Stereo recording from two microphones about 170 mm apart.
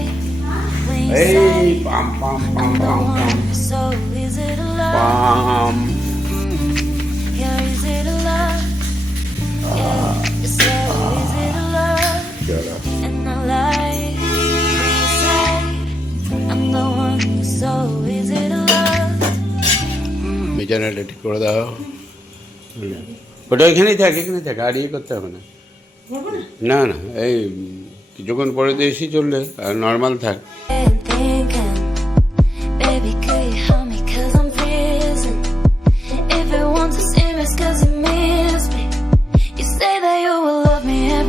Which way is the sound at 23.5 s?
15° right (ahead or behind).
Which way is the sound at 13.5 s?
Centre (ahead or behind).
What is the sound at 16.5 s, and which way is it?
Music, centre (ahead or behind).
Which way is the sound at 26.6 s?
10° right (ahead or behind).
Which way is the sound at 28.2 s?
5° right (ahead or behind).